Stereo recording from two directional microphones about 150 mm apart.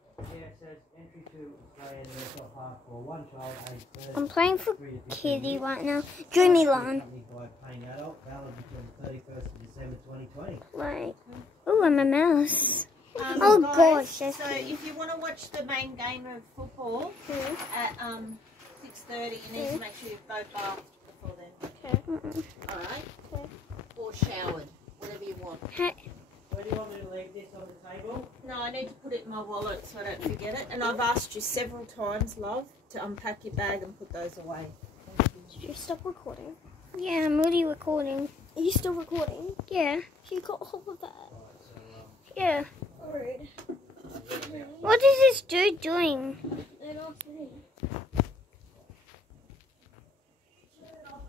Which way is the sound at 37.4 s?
15° right (ahead or behind).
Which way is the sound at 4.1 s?
Centre (ahead or behind).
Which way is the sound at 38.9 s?
25° left (ahead or behind).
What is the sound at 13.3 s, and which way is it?
A woman's voice, centre (ahead or behind).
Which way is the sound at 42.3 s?
5° left (ahead or behind).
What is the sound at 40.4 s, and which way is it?
Speech, 30° left (ahead or behind).